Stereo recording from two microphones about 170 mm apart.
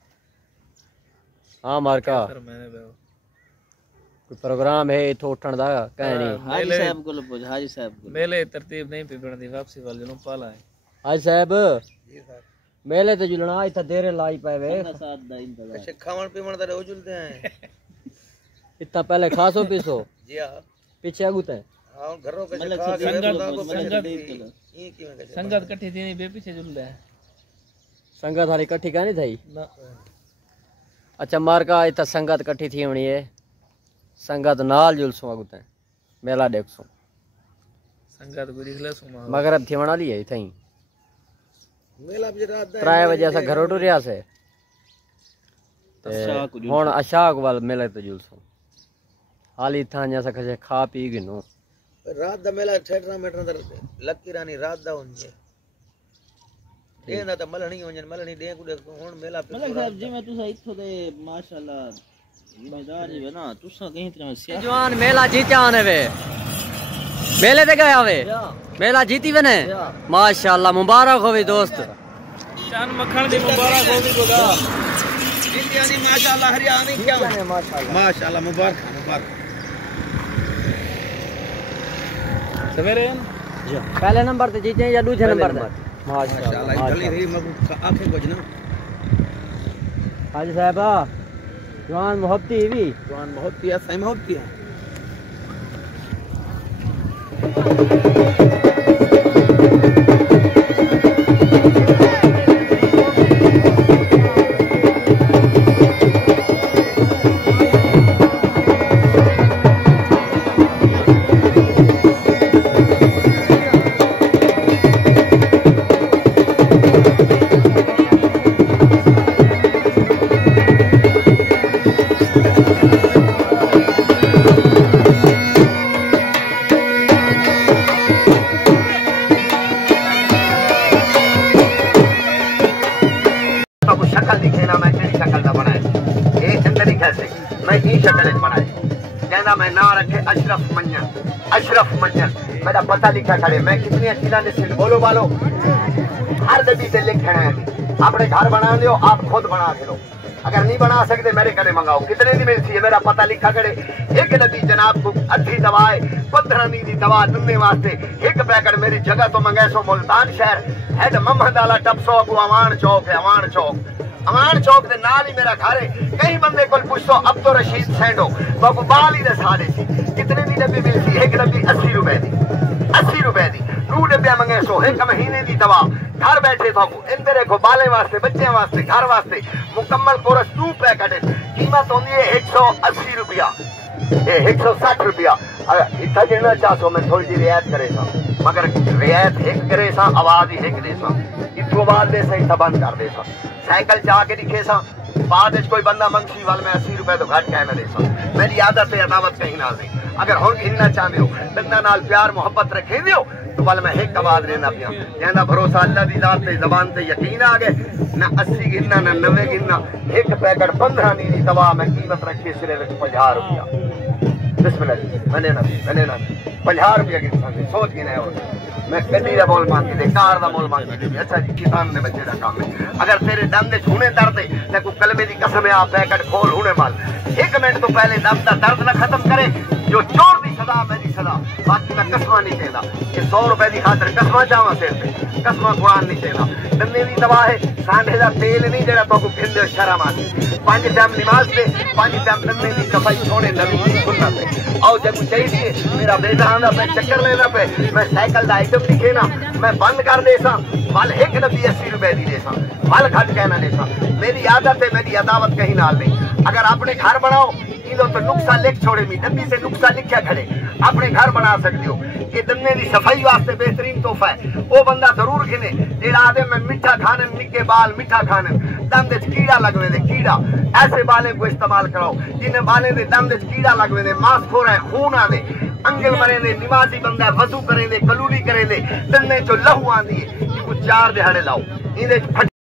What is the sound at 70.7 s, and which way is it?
Speech, centre (ahead or behind).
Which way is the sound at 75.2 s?
30° left (ahead or behind).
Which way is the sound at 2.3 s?
10° left (ahead or behind).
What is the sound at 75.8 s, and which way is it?
Speech, 75° left (ahead or behind).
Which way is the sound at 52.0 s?
65° left (ahead or behind).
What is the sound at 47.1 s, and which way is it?
Speech, 10° right (ahead or behind).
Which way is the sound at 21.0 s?
30° right (ahead or behind).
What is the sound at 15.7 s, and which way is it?
Speech, 5° left (ahead or behind).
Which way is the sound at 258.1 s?
5° left (ahead or behind).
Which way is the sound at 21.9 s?
5° right (ahead or behind).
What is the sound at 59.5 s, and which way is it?
Speech, 35° right (ahead or behind).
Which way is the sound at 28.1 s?
35° right (ahead or behind).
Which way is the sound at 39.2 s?
10° right (ahead or behind).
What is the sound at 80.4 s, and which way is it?
Vehicle, 90° left.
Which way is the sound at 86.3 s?
90° left.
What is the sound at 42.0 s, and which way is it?
A man's voice, 90° left.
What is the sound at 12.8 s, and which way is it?
A man's voice, 30° right (ahead or behind).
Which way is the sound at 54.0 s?
25° left (ahead or behind).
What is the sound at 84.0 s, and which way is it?
Speech, centre (ahead or behind).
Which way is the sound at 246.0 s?
5° right (ahead or behind).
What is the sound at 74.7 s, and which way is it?
Vehicle, 15° left (ahead or behind).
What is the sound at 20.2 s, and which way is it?
A man's voice, 5° right (ahead or behind).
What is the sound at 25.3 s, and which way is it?
Speech, 60° right (ahead or behind).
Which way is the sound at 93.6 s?
30° left (ahead or behind).